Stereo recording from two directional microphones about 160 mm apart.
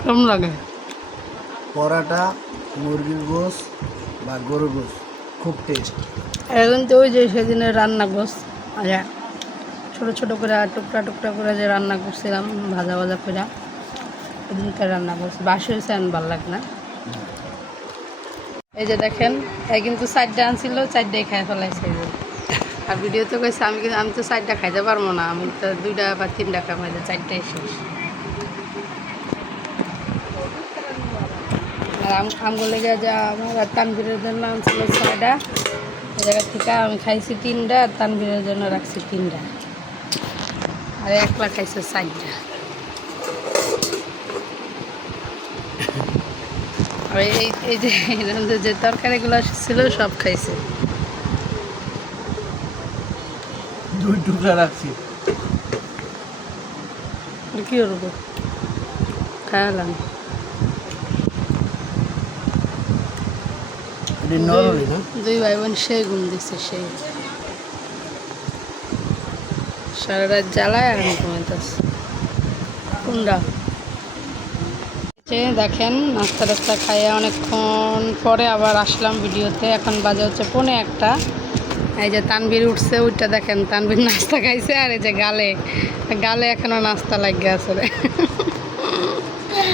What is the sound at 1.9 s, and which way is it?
Speech, 15° right (ahead or behind).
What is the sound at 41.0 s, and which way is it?
Speech, 5° right (ahead or behind).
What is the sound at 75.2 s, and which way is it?
Speech, 10° right (ahead or behind).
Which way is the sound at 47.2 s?
5° left (ahead or behind).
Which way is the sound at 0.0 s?
5° left (ahead or behind).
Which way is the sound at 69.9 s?
Centre (ahead or behind).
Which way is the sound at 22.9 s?
Centre (ahead or behind).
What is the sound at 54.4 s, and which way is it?
Speech, 5° right (ahead or behind).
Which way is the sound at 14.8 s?
10° right (ahead or behind).